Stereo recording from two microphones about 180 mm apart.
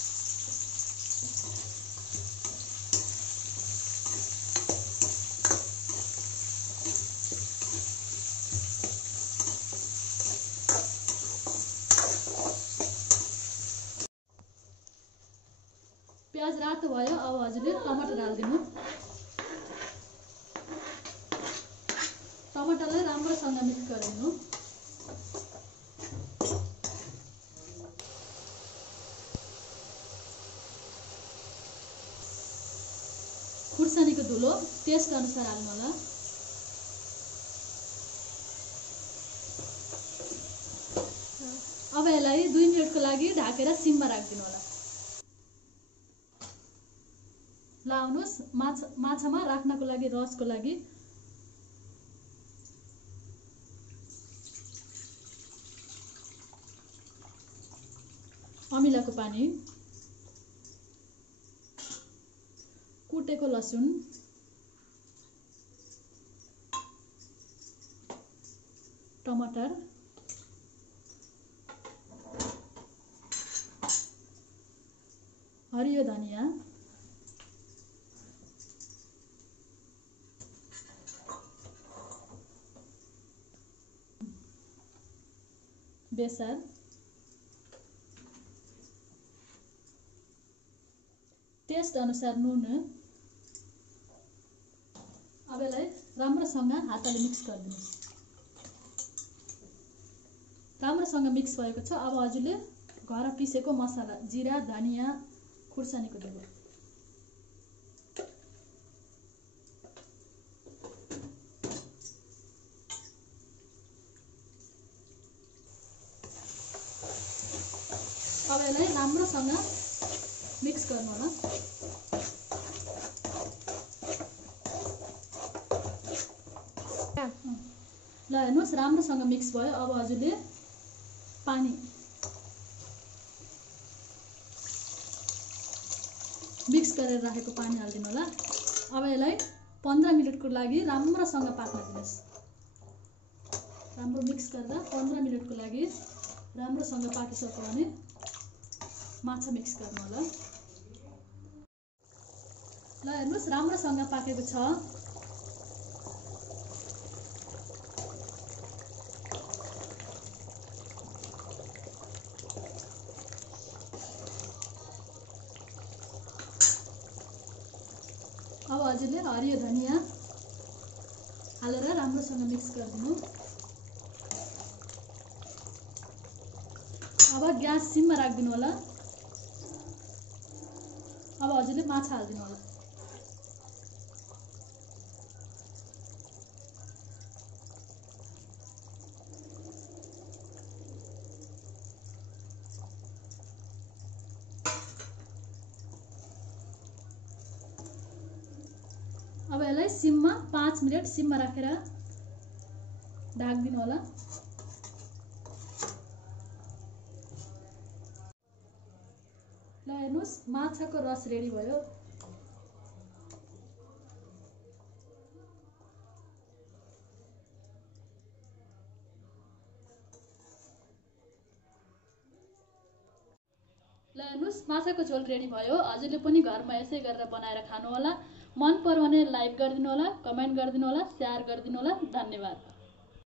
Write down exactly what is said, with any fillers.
प्याज रातो भयो। अब हजुरले टमाटर हाल्दिनु। टमाटरलाई राम्रोसँग मिक्स गरिदिनु। खुर्सानीको धुलो टेस्ट अनुसार हाल्नु होला। अब यसलाई दुई मिनटको लागि ढाकेर सिममा राखिदिनु होला। लाउनुस् माछा माछामा राख्नको लागि रसको लागि अमिलाको पानी, कुटेको लसुन, टमाटर, हरियो धनिया, बेसार, टेस्ट अनुसार नुन। अब यसलाई राम्रोसँग हातले मिक्स गरिदिनुहोस्। राम्रोसँग मिक्स भएको छ। अब हजुरले घर पिसेको मसला जिरा, धनिया, खुर्सानीको धुलो, अब यसलाई राम्रोसँग मिक्स गर्नु होला। ल हेर्नुहोस् राम्रोसँग मिक्स भयो। अब हजुरले पानी मिक्स गरेर राखेको पानी हाल्दिनु होला। अब यसलाई पन्ध्र मिनटको लागि राम्रोसँग पाक्न दिनुहोस्। राम्रो मिक्स गरेर पन्ध्र मिनटको लागि राम्रोसँग पाकिसक्यो भने माछा मिक्स गर्नु होला। ल हेर्नुहोस् राम्रोसँग पाकेको छ। अब हजुरले हरियो धनिया हालेर राम्रोसँग मिक्स गरिदिनु। अब ग्यास सिममा राखिदिनु होला। अब हजुरले माछा हाल्दिनु होला। अब यसलाई सिममा पाँच मिनट सिममा राखेर ढाक्दिनु होला। ल हेर्नुहोस् माछाको रस रेडी भयो। ल हेर्नुहोस् माछाको झोल रेडी भयो। हजुरले पनि घरमा यसै गरेर बनाएर खानु होला। मन पर्यो भने लाइक गरिदिनु होला, कमेन्ट गरिदिनु होला, शेयर गरिदिनु होला। धन्यवाद।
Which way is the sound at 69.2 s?
45° right (ahead or behind).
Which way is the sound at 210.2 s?
60° right (ahead or behind).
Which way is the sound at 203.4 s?
45° right (ahead or behind).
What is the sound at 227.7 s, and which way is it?
A woman's voice, 45° right (ahead or behind).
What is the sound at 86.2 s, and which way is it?
A woman's voice, 40° right (ahead or behind).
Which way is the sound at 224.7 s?
50° right (ahead or behind).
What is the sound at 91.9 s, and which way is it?
A woman's voice, 40° right (ahead or behind).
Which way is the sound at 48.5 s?
45° right (ahead or behind).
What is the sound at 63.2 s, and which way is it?
A woman's voice, 45° right (ahead or behind).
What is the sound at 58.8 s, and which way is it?
A woman's voice, 40° right (ahead or behind).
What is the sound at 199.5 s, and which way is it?
A woman's voice, 50° right (ahead or behind).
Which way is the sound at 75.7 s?
45° right (ahead or behind).